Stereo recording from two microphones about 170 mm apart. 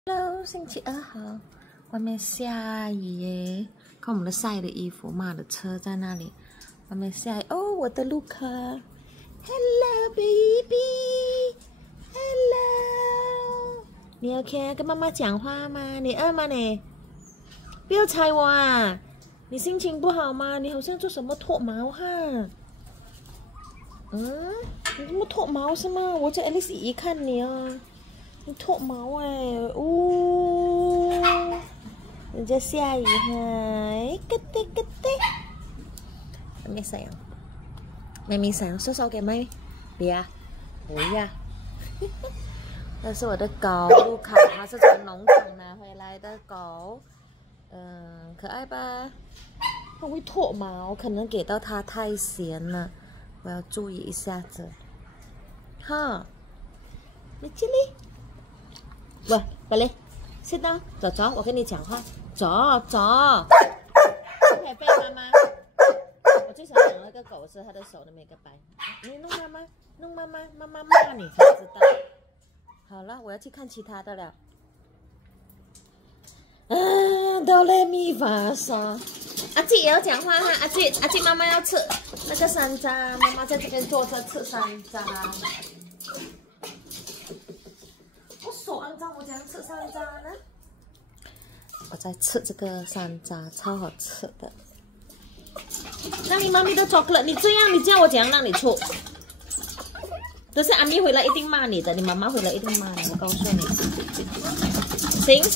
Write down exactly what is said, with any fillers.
Hello， 星期二好，外面下雨耶，看我们的晒的衣服，妈的车在那里，外面下雨哦，我的路卡 ，Hello baby，Hello， 你 OK 跟妈妈讲话吗？你饿吗你？不要踩我啊！你心情不好吗？你好像做什么脱毛哈？嗯，你怎么脱毛是吗？我在 Alice 姨看你哦。 你脱毛哎、欸，呜、哦！人家下雨哈，哎，咯滴咯滴。妹妹sayang，妹妹sayang，手手给妹妹，不要，不要。那是我的狗路卡，它是从农场拿回来的狗，嗯，可爱吧？它会脱毛，可能给到它太咸了，我要注意一下子。哈，你这里。 喂，过来 ，sit down， 走走，我跟你讲话，走走，可以背妈妈。我最想养那个狗是它的手都没个白，你弄妈妈，弄妈妈，妈妈骂你才知道。好了，我要去看其他的了。啊，哆来咪发嗦。阿吉也要讲话哈，阿吉，阿吉妈妈要吃那个山楂，妈妈在这边坐着吃山楂。 手肮脏，我怎样吃山楂呢？我在吃这个山楂，超好吃的。那你妈咪的巧克力，你这样，你这样我怎样让你出？等下阿咪回来一定骂你的，你妈妈回来一定骂你，我告诉你。行。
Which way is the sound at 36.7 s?
55° left (ahead or behind).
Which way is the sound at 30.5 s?
40° left (ahead or behind).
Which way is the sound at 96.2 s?
45° left (ahead or behind).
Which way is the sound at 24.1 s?
45° left (ahead or behind).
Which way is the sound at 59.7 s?
40° left (ahead or behind).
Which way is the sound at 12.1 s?
45° left (ahead or behind).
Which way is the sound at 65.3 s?
20° left (ahead or behind).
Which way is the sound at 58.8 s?
25° left (ahead or behind).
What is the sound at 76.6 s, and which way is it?
A woman's voice, 35° left (ahead or behind).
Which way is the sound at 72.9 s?
25° left (ahead or behind).